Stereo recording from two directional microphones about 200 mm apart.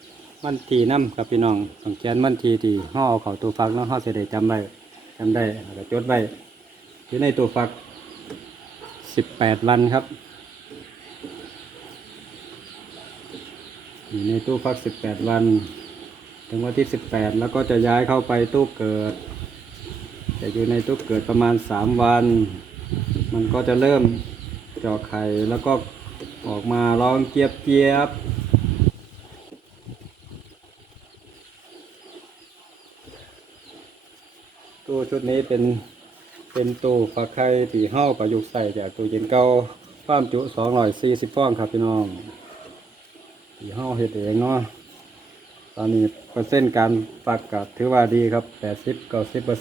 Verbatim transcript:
วันที่น้ำกับพี่น้องต้องเขียนวันที่ที่ห่อเอาเขาตัวฟักแล้วห่อเสด็จจำไว้จำได้แล้วจดไว้อยู่ในตัวฟักสิบแปดวันครับอยู่ในตู้ฟักสิบแปดวันถึงวันที่สิบแปดแล้วก็จะย้ายเข้าไปตู้เกิดจะอยู่ในตู้เกิดประมาณสามวันมันก็จะเริ่มเจาะไข่แล้วก็ออกมาร้องเจี๊ยบเจี๊ยบตู้ชุดนี้เป็นเป็นตู้ฟักไข่ที่ห่อประยุกต์ใส่จากตู้เย็นเก่าความจุสองร้อยสี่สิบฟองครับพี่น้องที่ห่อเห็ดเองเนาะตอนนี้เปอร์เซ็นต์การฟักก็ถือว่าดีครับแปดสิบเก้าสิบเปอร์เซ็นต์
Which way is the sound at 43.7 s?
10° right (ahead or behind).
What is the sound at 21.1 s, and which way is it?
Speech, centre (ahead or behind).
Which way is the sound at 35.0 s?
20° right (ahead or behind).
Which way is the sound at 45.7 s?
10° right (ahead or behind).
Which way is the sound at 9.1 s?
25° right (ahead or behind).